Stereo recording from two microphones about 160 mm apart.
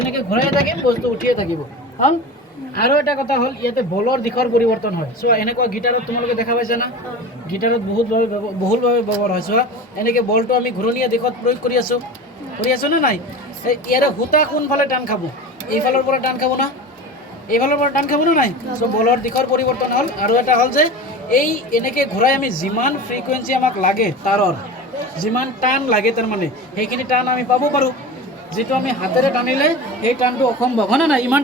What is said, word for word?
এনেকৈ ঘূৰাই থাকিম বস্তু উঠিয়ে থাকিব হ'ল আৰু এটা কথা হ'ল ইয়াতে বলৰ দিশৰ পৰিৱৰ্তন হয় চ' এনেকুৱা গিটাৰত তোমালোকে দেখা পাইছা না গিটাৰত বহুত বহুলভাৱে ব্যৱহাৰ হয় চোৱা এনেকৈ বলটো আমি ঘূৰণীয়া দিশত প্ৰয়োগ কৰি আছোঁ কৰি আছোঁ নে নাই ইয়াৰে সূতা কোনফালে টান খাব এইফালৰ পৰা টান খাব না এইফালৰ পৰা টান খাব না নাই চ' বলৰ দিশৰ পৰিৱৰ্তন হ'ল আৰু এটা হ'ল যে এই এনেকৈ ঘূৰাই আমি যিমান ফ্ৰিকুৱেঞ্চি আমাক লাগে তাৰৰ যিমান টান লাগে তাৰমানে সেইখিনি টান আমি পাব পাৰোঁ যিটো আমি হাতেৰে টানিলে এই টানটো অসম্ভৱ হয় না নাই ইমান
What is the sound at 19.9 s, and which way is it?
A woman's voice, 60° left (ahead or behind).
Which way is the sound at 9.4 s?
70° left (ahead or behind).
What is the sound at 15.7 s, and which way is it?
A woman's voice, 65° left (ahead or behind).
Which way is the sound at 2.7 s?
70° left (ahead or behind).